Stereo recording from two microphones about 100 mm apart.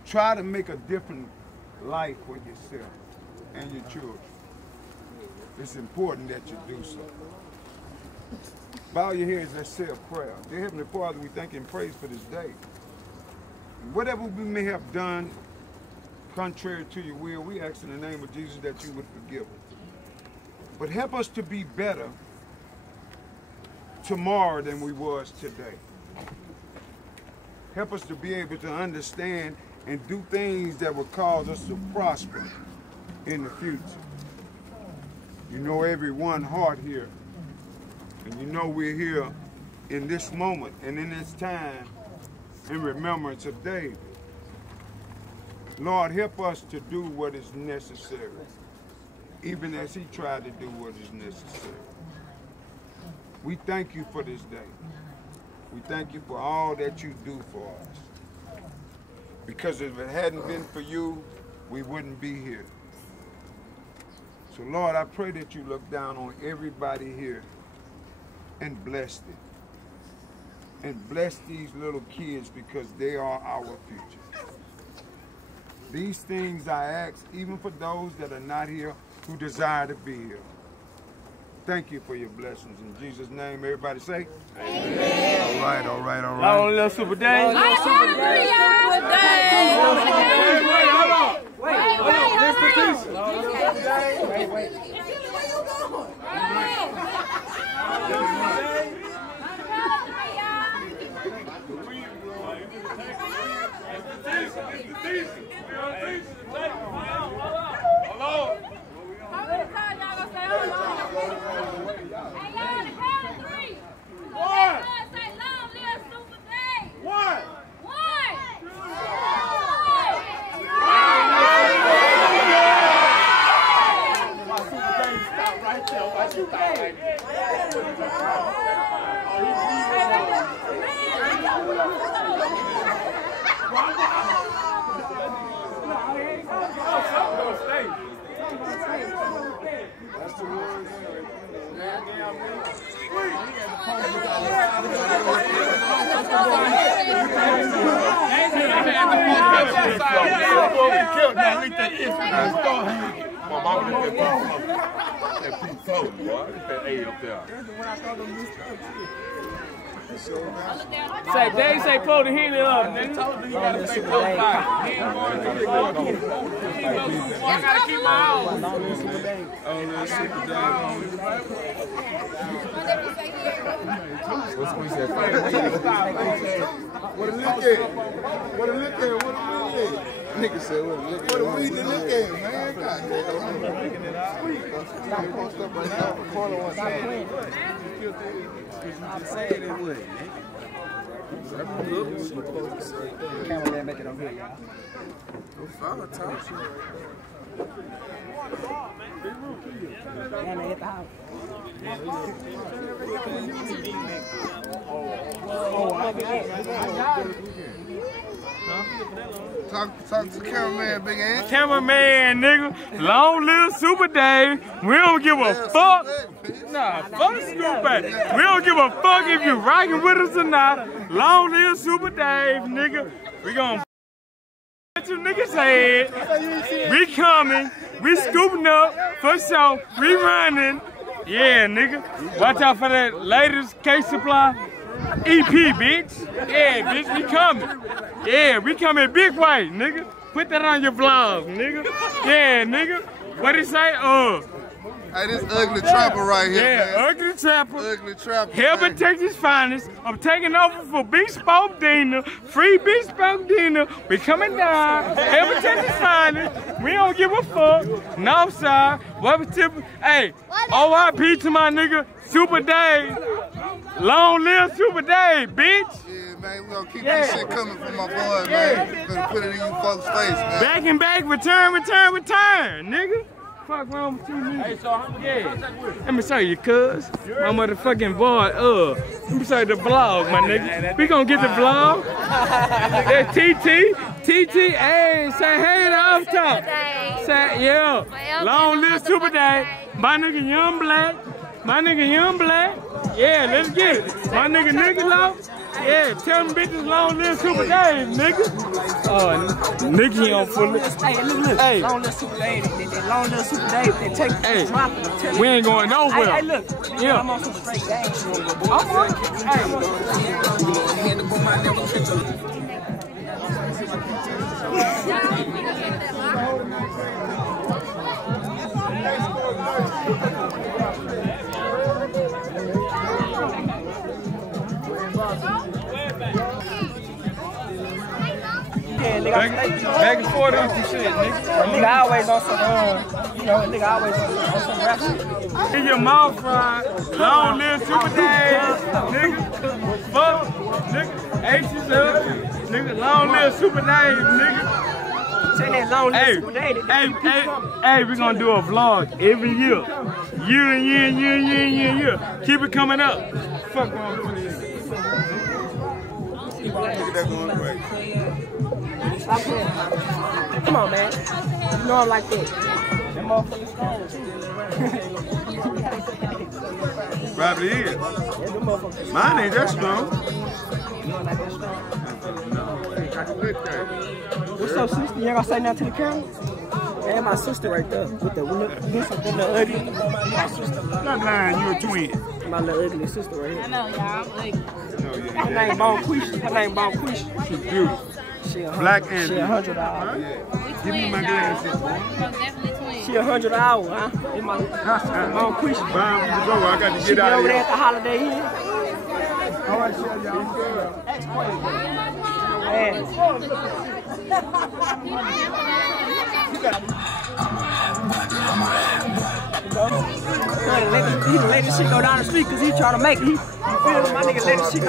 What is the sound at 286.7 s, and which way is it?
A woman's voice, 20° left (ahead or behind).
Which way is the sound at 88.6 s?
30° left (ahead or behind).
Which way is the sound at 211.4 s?
5° left (ahead or behind).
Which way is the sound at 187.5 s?
40° left (ahead or behind).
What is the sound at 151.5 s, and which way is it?
Speech, 5° left (ahead or behind).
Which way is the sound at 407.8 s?
25° left (ahead or behind).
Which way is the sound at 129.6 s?
35° left (ahead or behind).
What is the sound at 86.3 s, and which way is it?
Speech, 25° left (ahead or behind).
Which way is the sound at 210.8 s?
15° right (ahead or behind).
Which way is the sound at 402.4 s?
30° left (ahead or behind).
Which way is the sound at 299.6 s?
35° left (ahead or behind).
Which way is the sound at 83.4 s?
5° right (ahead or behind).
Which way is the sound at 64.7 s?
Centre (ahead or behind).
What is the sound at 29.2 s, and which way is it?
Speech, 15° left (ahead or behind).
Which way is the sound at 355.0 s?
35° right (ahead or behind).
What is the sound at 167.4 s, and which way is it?
Speech, 40° left (ahead or behind).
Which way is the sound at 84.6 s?
30° left (ahead or behind).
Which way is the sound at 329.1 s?
15° right (ahead or behind).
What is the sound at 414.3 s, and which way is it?
Speech, centre (ahead or behind).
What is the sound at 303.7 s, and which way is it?
Speech, centre (ahead or behind).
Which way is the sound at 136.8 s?
35° left (ahead or behind).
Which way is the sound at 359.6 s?
35° left (ahead or behind).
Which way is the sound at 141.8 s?
35° left (ahead or behind).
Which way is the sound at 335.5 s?
35° left (ahead or behind).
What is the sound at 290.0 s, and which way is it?
A man's voice, 15° right (ahead or behind).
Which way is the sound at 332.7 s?
35° right (ahead or behind).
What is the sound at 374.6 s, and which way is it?
Speech, 5° left (ahead or behind).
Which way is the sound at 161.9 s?
30° right (ahead or behind).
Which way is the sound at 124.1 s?
30° left (ahead or behind).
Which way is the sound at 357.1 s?
30° left (ahead or behind).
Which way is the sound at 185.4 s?
30° left (ahead or behind).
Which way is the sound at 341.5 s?
20° left (ahead or behind).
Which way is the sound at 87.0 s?
5° left (ahead or behind).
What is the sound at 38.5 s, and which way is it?
Speech, centre (ahead or behind).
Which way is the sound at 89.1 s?
20° left (ahead or behind).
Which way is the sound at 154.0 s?
35° left (ahead or behind).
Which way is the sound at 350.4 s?
10° left (ahead or behind).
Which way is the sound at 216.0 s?
20° right (ahead or behind).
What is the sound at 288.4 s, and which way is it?
Speech, 40° left (ahead or behind).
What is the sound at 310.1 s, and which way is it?
Speech, 35° left (ahead or behind).